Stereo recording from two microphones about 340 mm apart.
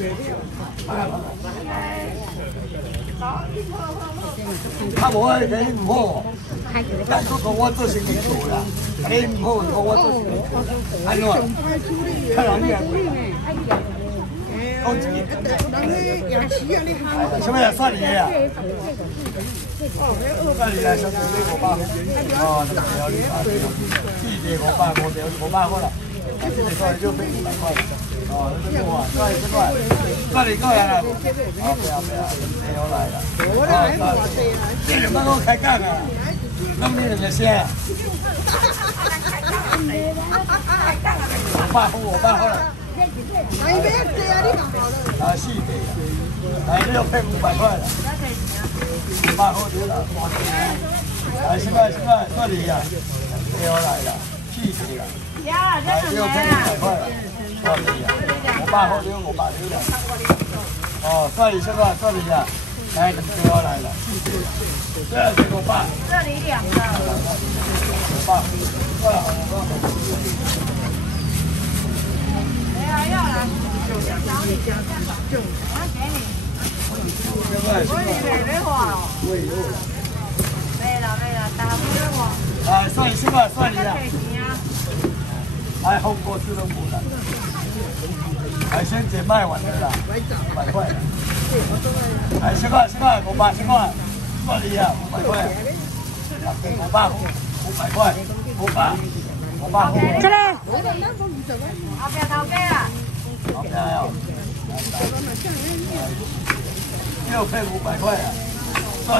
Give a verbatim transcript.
啊，无诶，你唔好，咱都讲我做生意做啦，你唔好讲我做生意做，安怎？太容易啊！讲一个，人咧夜市啊，你喊。什么呀？算你呀？算你来，小弟你五百。哦，那条你八条，弟弟五百，五条五百好啦。这个算就变一百块。哦，这个哇，算一块，算你过来了。好，不要不要，没有来了。我来我这，你帮我开杠啊！那么你怎么先啊？我爸好，我爸好了。来一杯这啊，你蛮好的。啊，四杯，来你要配五百块了。我爸好的了，来什么什么，这里呀，没有来了，四杯了。呀，这要配五百块了。这里呀，我爸好的，我爸好的。哦，这里什么？这里呀，来两杯来了，四杯了。这是我爸。这里两个。我爸，过来，我爸。还要啦，就想找你家就我给你。我以为没花哦。没了没了，打不了我。哎，算你什么？算你啦。哎，红果汁都没了。海鲜节卖完了啦，五百块。哎，什么什么？五百什么？算你啊，五百块。五百五百块，五百。这里。后边头家啊。后边哦。又配五百块啊。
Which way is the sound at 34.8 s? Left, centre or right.
Centre.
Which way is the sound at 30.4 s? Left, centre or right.
Centre.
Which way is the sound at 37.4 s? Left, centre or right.
Centre.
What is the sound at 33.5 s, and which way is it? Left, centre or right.
Speech, left.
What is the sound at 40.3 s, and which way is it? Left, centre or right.
Vehicle, left.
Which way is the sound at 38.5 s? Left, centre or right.
Left.